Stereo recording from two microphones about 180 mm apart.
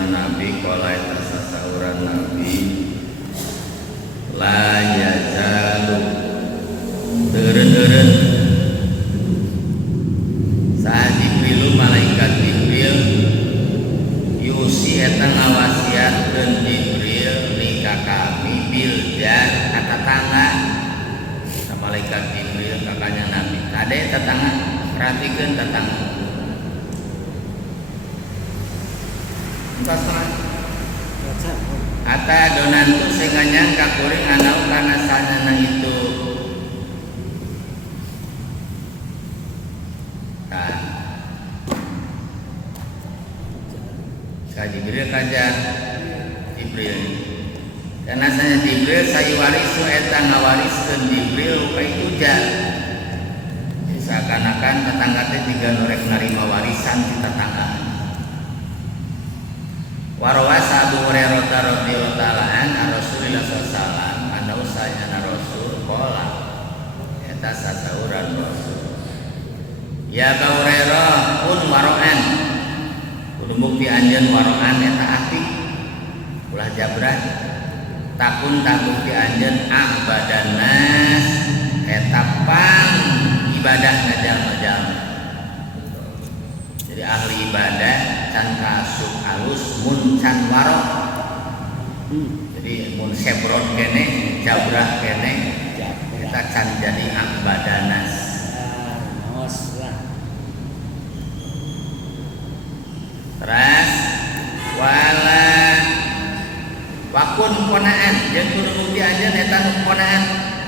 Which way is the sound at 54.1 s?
65° left (ahead or behind).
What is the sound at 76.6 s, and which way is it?
A man's voice, 65° left (ahead or behind).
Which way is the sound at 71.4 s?
65° left (ahead or behind).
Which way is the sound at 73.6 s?
65° left (ahead or behind).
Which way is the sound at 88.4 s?
60° left (ahead or behind).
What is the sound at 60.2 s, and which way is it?
A man's voice, 65° left (ahead or behind).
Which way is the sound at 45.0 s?
65° left (ahead or behind).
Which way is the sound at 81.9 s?
65° left (ahead or behind).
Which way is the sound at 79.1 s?
65° left (ahead or behind).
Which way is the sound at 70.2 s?
65° left (ahead or behind).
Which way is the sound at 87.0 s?
65° left (ahead or behind).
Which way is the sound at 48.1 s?
65° left (ahead or behind).